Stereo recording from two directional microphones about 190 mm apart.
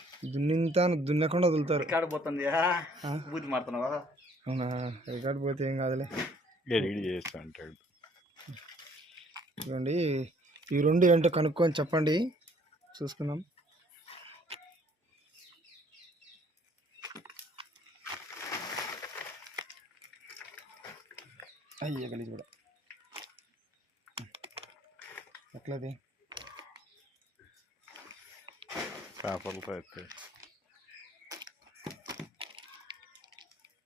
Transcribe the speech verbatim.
దున్నింతాను దున్నకుండా వదులుతారు. రికార్డు పోతుంది బూతి మారుతున్నావా? అవునా, రికార్డు పోతే ఏం కాదులే, రెడీ చేస్తా అంటాడు. ఇవ్వండి, ఈ రెండు ఏంటో కనుక్కొని చెప్పండి, చూసుకుందాం. అయ్యే గలీజ్ కూడా ఎట్లది చేపలతో అయితే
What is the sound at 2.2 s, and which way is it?
A man's voice, 5° right (ahead or behind).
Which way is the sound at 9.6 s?
35° right (ahead or behind).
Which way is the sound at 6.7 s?
Centre (ahead or behind).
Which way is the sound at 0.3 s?
35° right (ahead or behind).